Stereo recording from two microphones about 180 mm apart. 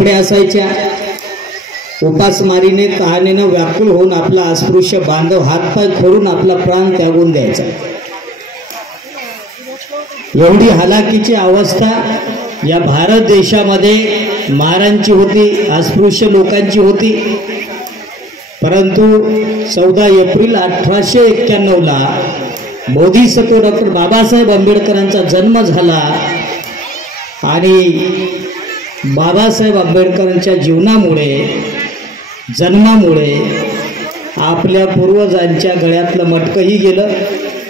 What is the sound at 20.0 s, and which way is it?
Speech, 45° right (ahead or behind).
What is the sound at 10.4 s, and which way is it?
A man's voice, 45° right (ahead or behind).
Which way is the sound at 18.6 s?
55° right (ahead or behind).